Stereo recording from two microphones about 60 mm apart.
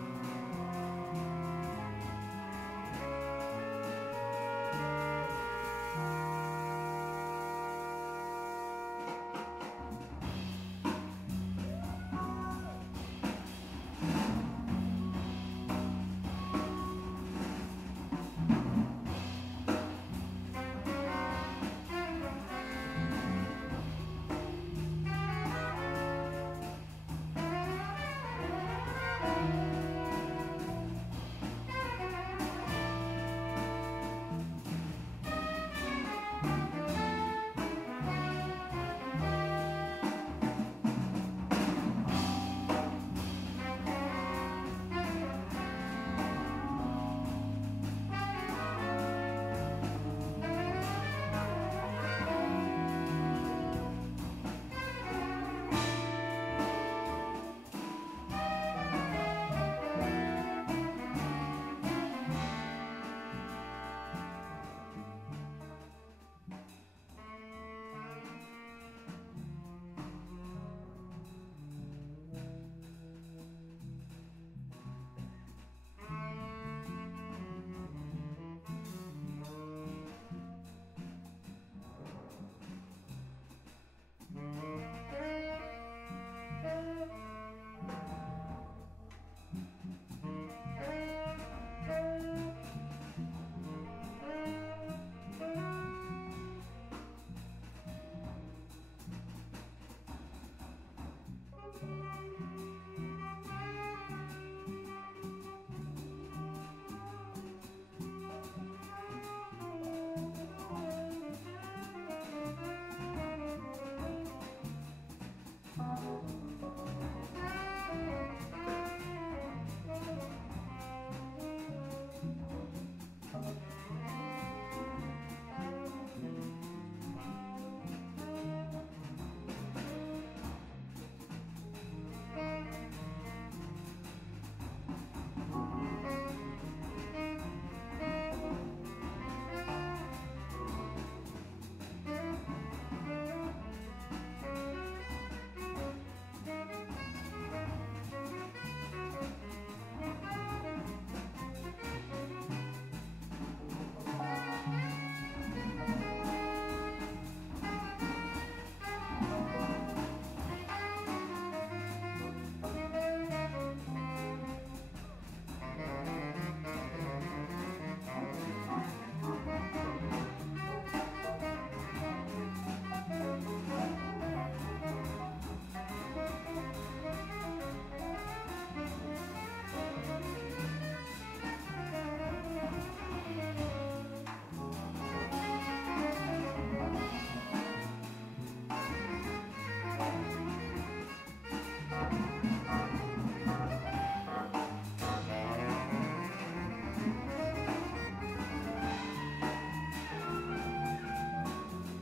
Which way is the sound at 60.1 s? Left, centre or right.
Right.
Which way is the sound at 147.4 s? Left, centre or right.
Centre.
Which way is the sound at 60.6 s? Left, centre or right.
Centre.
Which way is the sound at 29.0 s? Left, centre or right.
Centre.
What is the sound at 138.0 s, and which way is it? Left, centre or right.
Music, right.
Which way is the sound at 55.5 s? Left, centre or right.
Centre.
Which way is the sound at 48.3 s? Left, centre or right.
Centre.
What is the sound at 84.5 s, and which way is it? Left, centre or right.
Music, centre.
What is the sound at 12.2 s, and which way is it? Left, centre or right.
Music, centre.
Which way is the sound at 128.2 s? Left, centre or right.
Centre.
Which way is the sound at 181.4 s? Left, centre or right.
Centre.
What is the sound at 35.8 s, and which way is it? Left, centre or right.
Music, centre.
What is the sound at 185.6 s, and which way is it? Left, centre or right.
Music, centre.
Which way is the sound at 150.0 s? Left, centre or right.
Centre.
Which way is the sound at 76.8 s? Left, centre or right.
Centre.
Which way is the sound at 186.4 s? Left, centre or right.
Centre.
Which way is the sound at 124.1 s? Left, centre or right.
Centre.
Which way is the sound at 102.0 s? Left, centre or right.
Centre.